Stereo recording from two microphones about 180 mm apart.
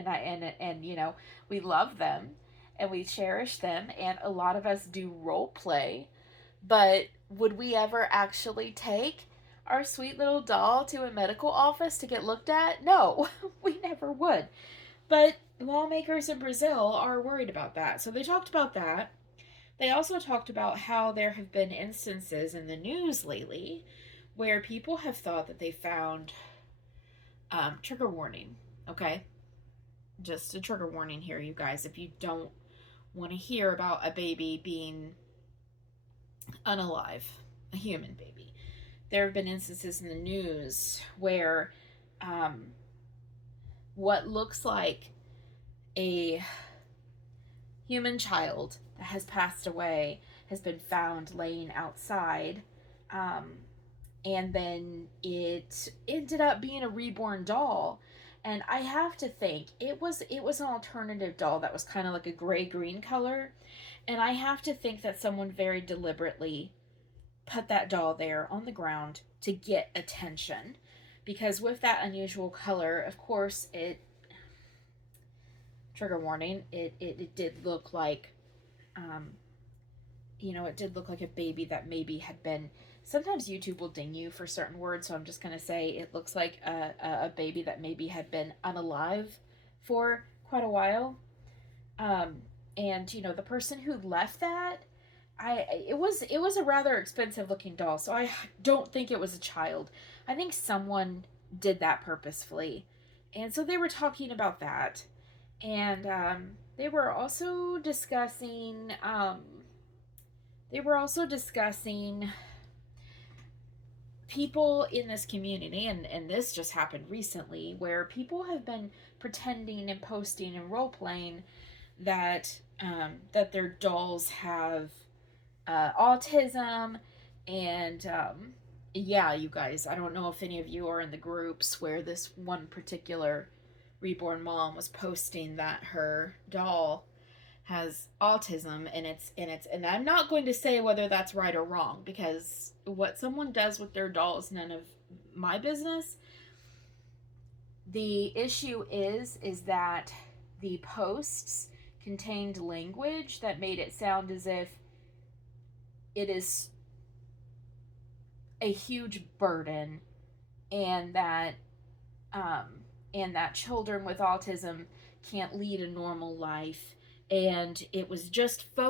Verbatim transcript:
and I and and you know, we love them and we cherish them, and a lot of us do role play. But would we ever actually take our sweet little doll to a medical office to get looked at? No, we never would. But lawmakers in Brazil are worried about that. So they talked about that. They also talked about how there have been instances in the news lately where people have thought that they found um, trigger warning. Okay? Just a trigger warning here, you guys. If you don't want to hear about a baby being unalive, a human baby. There have been instances in the news where um, what looks like a human child that has passed away has been found laying outside, um, and then it ended up being a reborn doll. And I have to think it was it was an alternative doll that was kind of like a gray-green color, and I have to think that someone very deliberately put that doll there on the ground to get attention, because with that unusual color, of course, it, trigger warning, it, it, it did look like, um, you know, it did look like a baby that maybe had been, sometimes YouTube will ding you for certain words, so I'm just going to say it looks like a, a baby that maybe had been unalive for quite a while. Um, and, you know, the person who left that, I, it was, it was a rather expensive looking doll, so I don't think it was a child. I think someone did that purposefully. And so they were talking about that. And, um, they were also discussing, um, they were also discussing people in this community, and, and this just happened recently, where people have been pretending and posting and role-playing that, um, that their dolls have Uh, autism, and um, yeah, you guys, I don't know if any of you are in the groups where this one particular reborn mom was posting that her doll has autism, and it's and it's and I'm not going to say whether that's right or wrong, because what someone does with their doll is none of my business. The issue is is that the posts contained language that made it sound as if it is a huge burden, and that um, and that children with autism can't lead a normal life, and it was just focused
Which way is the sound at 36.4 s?
35° left (ahead or behind).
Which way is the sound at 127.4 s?
25° left (ahead or behind).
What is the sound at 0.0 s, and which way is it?
Speech, 10° left (ahead or behind).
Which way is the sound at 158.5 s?
10° left (ahead or behind).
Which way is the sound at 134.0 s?
35° left (ahead or behind).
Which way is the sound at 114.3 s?
35° left (ahead or behind).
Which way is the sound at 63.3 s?
30° left (ahead or behind).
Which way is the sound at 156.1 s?
15° left (ahead or behind).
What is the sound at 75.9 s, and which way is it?
Speech, 25° left (ahead or behind).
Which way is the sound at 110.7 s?
30° left (ahead or behind).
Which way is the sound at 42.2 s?
30° left (ahead or behind).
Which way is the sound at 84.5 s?
20° left (ahead or behind).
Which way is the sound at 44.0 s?
25° left (ahead or behind).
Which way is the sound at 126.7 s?
25° left (ahead or behind).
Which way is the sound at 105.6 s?
25° left (ahead or behind).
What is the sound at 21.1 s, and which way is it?
Speech, 40° left (ahead or behind).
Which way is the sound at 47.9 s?
30° left (ahead or behind).